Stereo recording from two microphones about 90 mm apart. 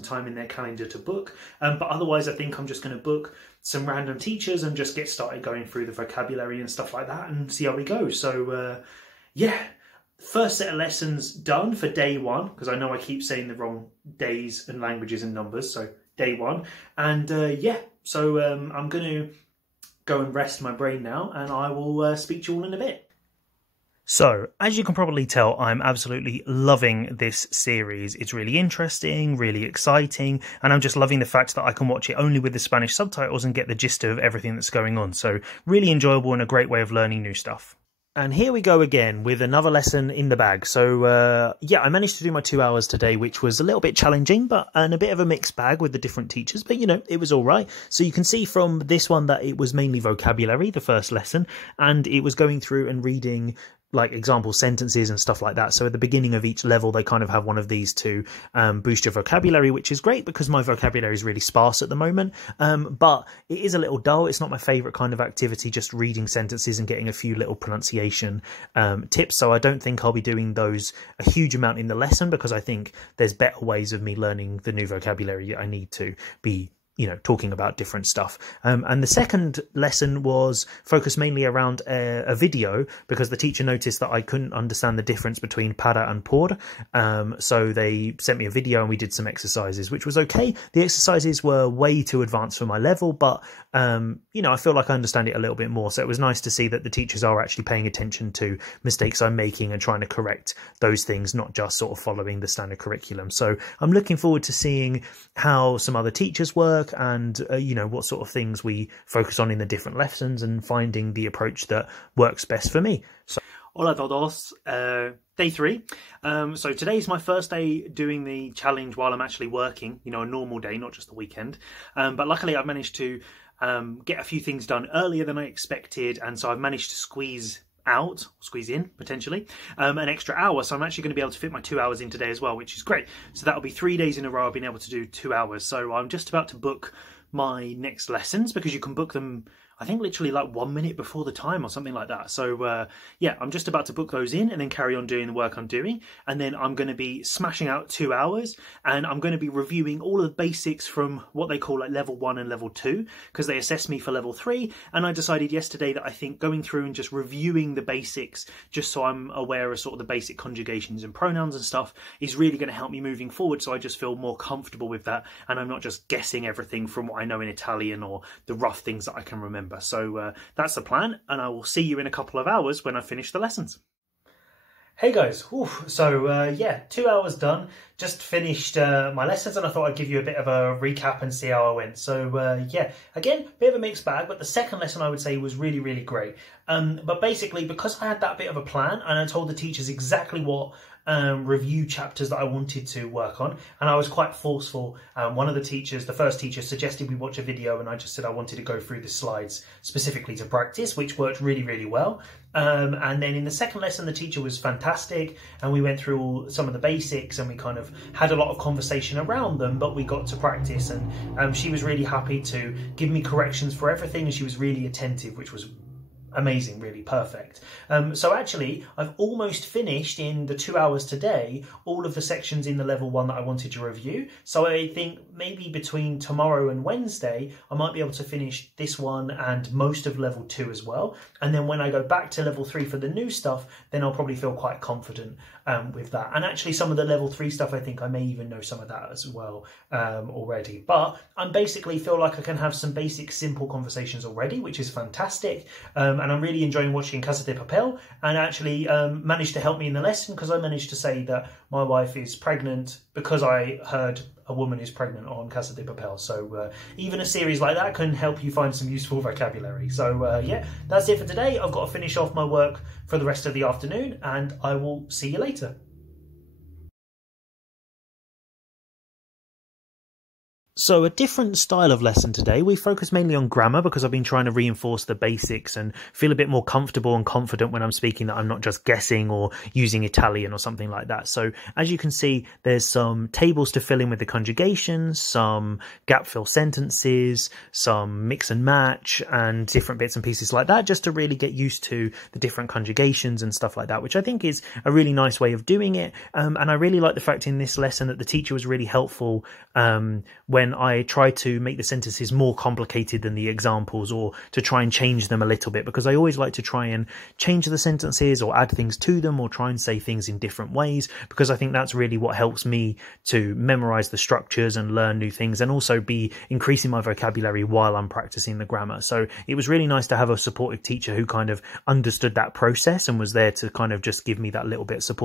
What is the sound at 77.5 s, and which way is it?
Speech, 65° left (ahead or behind).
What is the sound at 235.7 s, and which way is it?
Speech, 5° right (ahead or behind).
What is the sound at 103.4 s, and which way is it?
Speech, 35° left (ahead or behind).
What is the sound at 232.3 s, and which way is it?
Speech, centre (ahead or behind).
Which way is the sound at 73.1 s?
50° left (ahead or behind).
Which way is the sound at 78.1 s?
40° left (ahead or behind).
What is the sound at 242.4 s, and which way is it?
Speech, 10° right (ahead or behind).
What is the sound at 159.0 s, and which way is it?
Speech, 15° right (ahead or behind).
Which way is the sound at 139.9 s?
15° right (ahead or behind).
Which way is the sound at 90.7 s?
40° left (ahead or behind).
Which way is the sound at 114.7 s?
5° right (ahead or behind).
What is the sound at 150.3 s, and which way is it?
Speech, 5° right (ahead or behind).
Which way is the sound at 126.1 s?
5° right (ahead or behind).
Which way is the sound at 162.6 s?
10° right (ahead or behind).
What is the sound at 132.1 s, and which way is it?
Speech, 5° right (ahead or behind).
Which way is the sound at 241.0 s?
5° right (ahead or behind).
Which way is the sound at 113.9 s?
15° right (ahead or behind).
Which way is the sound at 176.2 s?
5° right (ahead or behind).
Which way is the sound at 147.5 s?
15° right (ahead or behind).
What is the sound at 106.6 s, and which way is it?
Speech, 55° left (ahead or behind).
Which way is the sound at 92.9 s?
40° left (ahead or behind).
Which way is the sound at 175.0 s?
15° right (ahead or behind).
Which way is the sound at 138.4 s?
10° right (ahead or behind).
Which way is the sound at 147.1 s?
Centre (ahead or behind).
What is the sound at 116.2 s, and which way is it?
Speech, 10° right (ahead or behind).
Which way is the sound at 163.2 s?
20° right (ahead or behind).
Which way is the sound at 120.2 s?
Centre (ahead or behind).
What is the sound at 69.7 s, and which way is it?
Speech, 45° left (ahead or behind).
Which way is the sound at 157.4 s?
5° right (ahead or behind).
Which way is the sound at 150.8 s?
15° right (ahead or behind).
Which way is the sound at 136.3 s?
15° right (ahead or behind).